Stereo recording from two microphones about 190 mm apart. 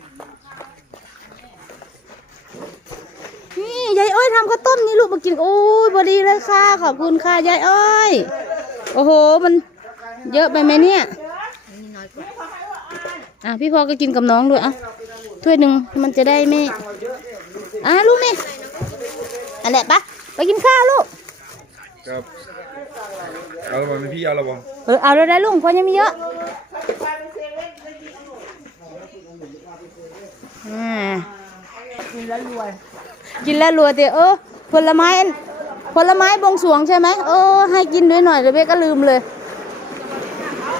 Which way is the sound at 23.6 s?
65° right (ahead or behind).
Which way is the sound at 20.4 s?
5° right (ahead or behind).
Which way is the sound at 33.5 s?
5° left (ahead or behind).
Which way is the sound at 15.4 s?
35° left (ahead or behind).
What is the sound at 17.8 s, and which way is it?
Speech, 30° left (ahead or behind).